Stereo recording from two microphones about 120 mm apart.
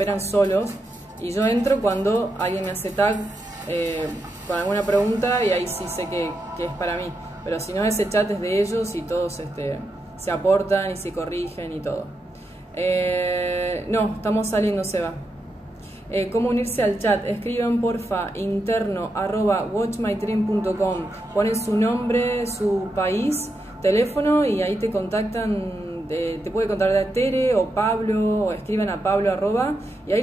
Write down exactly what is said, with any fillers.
eran solos y yo entro cuando alguien me hace tag eh, con alguna pregunta y ahí sí sé que, que es para mí, pero si no, ese chat es de ellos y todos este, se aportan y se corrigen y todo. Eh, no, estamos saliendo, Seba. Eh, ¿Cómo unirse al chat? Escriban porfa interno arroba watch my dream punto com, ponen su nombre, su país, teléfono y ahí te contactan, de, te puede contactar Tere o Pablo, o escriban a Pablo arroba y ahí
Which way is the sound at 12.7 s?
20° left (ahead or behind).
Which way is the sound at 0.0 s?
25° left (ahead or behind).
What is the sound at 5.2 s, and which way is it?
Speech, 25° left (ahead or behind).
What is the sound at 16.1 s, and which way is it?
A woman's voice, 20° left (ahead or behind).